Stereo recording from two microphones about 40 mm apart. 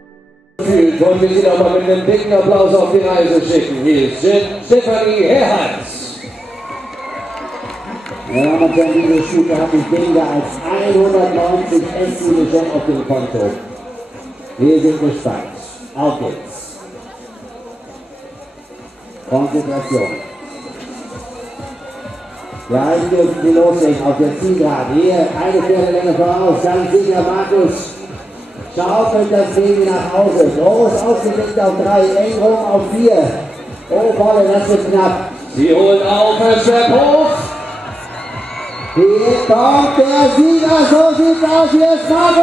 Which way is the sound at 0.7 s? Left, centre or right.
Centre.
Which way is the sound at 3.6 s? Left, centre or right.
Centre.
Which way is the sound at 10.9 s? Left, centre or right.
Centre.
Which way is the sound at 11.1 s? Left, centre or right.
Centre.